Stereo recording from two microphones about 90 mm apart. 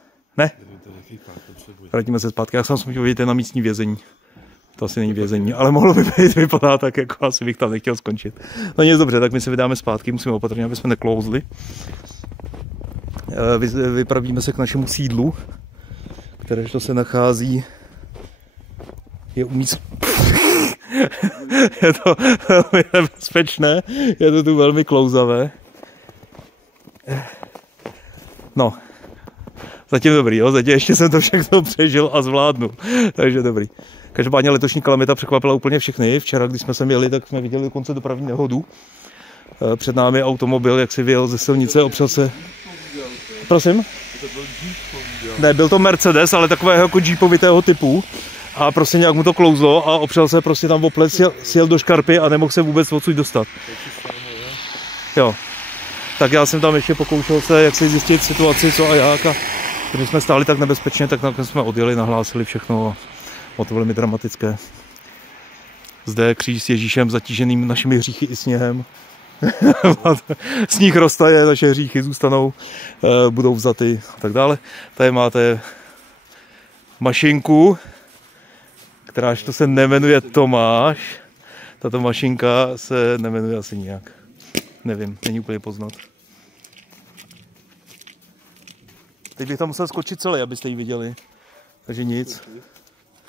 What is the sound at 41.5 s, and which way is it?
Speech, 75° left (ahead or behind).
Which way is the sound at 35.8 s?
65° left (ahead or behind).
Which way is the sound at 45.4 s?
45° left (ahead or behind).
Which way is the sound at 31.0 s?
40° left (ahead or behind).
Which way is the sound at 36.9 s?
60° left (ahead or behind).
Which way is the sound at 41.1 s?
30° left (ahead or behind).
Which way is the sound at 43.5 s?
70° left (ahead or behind).